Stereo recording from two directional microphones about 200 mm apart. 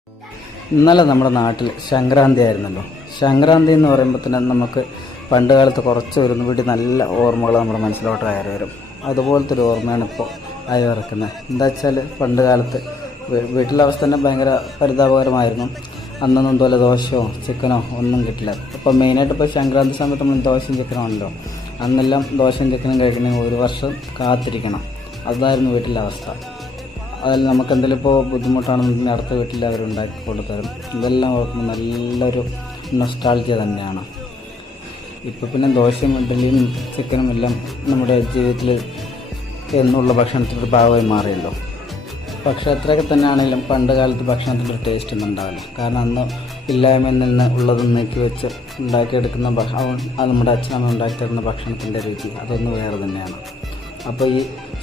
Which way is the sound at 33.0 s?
20° left (ahead or behind).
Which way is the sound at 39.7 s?
30° left (ahead or behind).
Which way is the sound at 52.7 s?
25° left (ahead or behind).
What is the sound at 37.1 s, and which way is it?
A man's voice, 25° left (ahead or behind).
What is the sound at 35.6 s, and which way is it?
A man's voice, 25° left (ahead or behind).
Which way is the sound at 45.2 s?
Centre (ahead or behind).